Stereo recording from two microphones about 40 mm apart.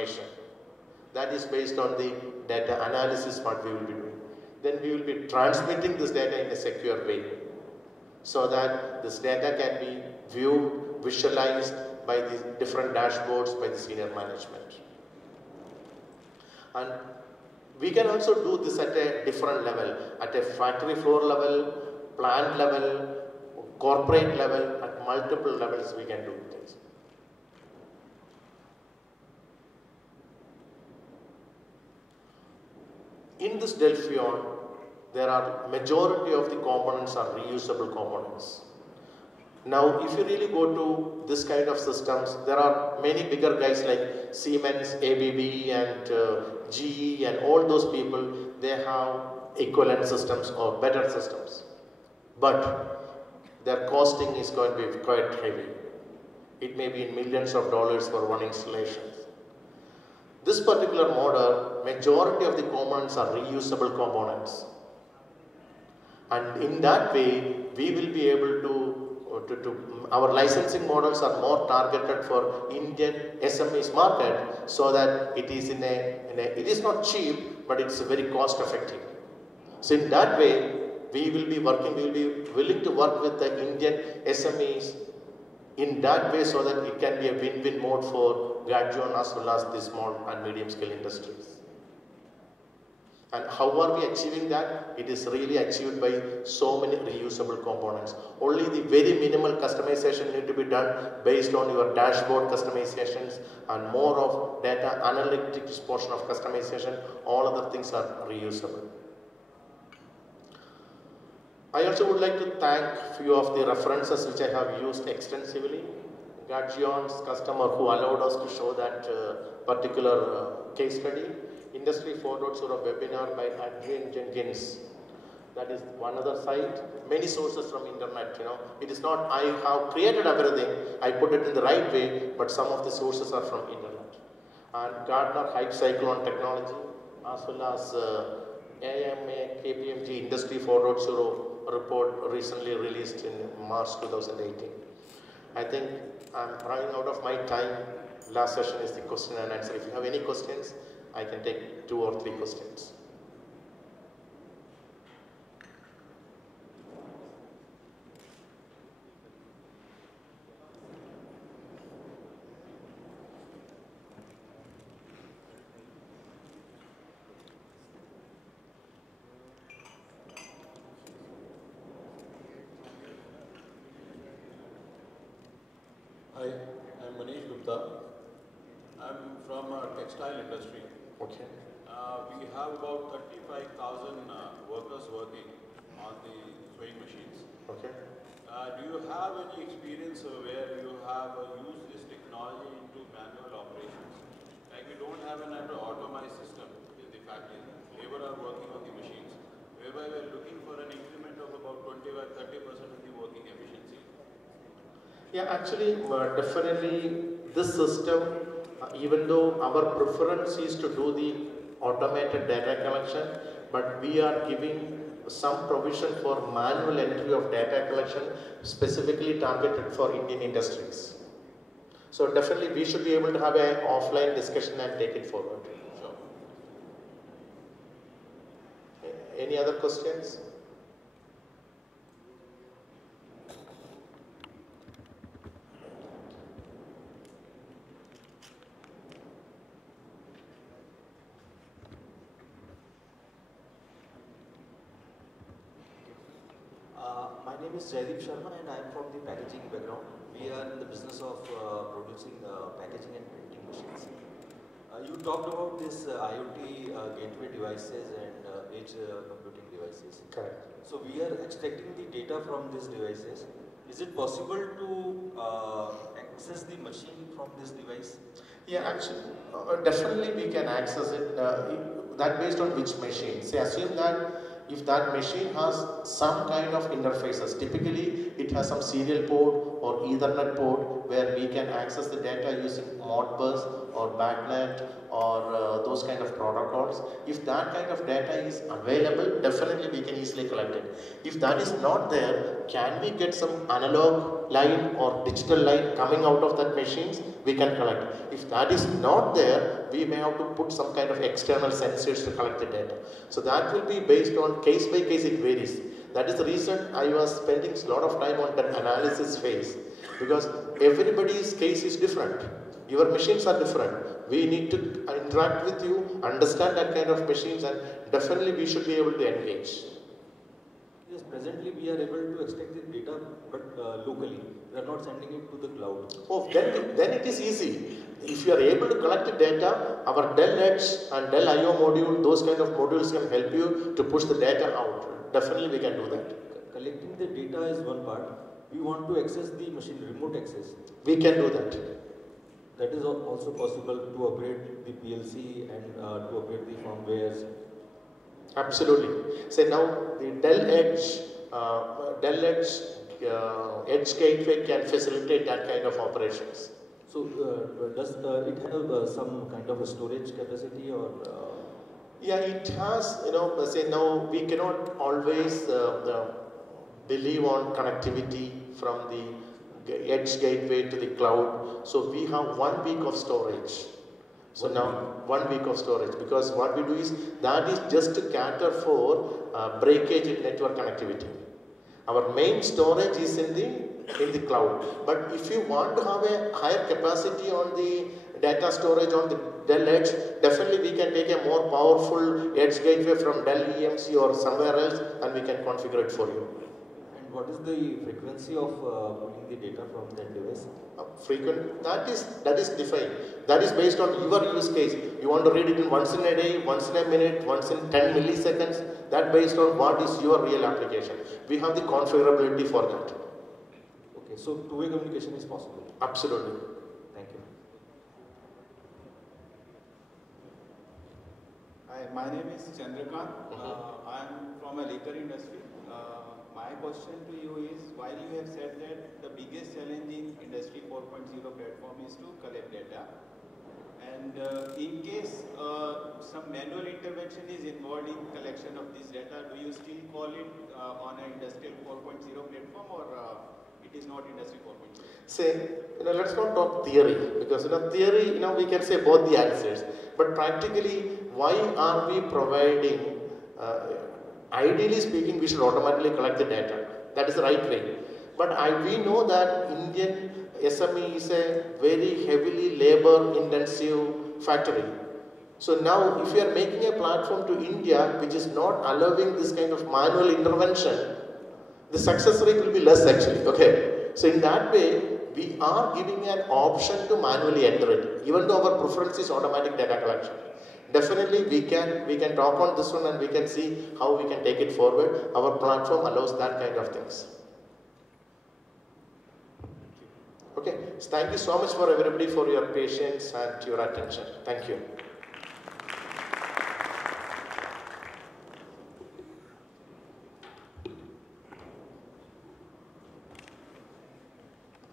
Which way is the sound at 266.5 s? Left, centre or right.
Centre.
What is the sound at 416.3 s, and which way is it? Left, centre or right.
A man's voice, centre.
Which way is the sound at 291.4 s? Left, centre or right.
Centre.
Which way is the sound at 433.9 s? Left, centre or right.
Centre.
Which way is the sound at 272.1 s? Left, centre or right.
Centre.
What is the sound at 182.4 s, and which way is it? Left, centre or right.
A man's voice, centre.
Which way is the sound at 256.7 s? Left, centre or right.
Right.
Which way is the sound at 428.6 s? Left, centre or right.
Centre.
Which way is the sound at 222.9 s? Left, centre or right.
Centre.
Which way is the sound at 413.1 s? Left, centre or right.
Centre.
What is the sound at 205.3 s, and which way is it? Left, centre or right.
A man's voice, centre.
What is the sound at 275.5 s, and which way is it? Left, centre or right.
A man's voice, centre.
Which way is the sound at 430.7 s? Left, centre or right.
Centre.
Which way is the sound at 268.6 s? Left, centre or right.
Centre.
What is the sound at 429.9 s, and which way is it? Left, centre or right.
A woman's voice, centre.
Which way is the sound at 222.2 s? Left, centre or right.
Centre.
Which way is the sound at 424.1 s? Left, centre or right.
Centre.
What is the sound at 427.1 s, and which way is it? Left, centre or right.
A man's voice, centre.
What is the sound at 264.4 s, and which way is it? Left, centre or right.
Mantra, centre.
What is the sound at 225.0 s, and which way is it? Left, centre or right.
A man's voice, centre.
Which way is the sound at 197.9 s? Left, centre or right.
Centre.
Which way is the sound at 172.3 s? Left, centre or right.
Centre.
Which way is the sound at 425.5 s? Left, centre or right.
Centre.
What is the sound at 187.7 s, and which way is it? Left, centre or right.
A man's voice, centre.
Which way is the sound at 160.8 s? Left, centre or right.
Centre.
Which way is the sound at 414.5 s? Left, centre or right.
Centre.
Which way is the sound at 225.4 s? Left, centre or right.
Centre.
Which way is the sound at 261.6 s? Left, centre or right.
Centre.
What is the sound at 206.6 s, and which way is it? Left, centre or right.
A man's voice, centre.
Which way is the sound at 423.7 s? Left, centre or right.
Centre.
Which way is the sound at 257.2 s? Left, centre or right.
Centre.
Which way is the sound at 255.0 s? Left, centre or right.
Centre.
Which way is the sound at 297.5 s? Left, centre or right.
Centre.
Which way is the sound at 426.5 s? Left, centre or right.
Centre.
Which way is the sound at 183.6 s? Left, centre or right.
Centre.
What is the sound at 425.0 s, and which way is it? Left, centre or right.
A man's voice, centre.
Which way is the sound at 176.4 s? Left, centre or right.
Centre.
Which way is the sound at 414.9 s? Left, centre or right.
Centre.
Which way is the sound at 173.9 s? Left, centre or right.
Centre.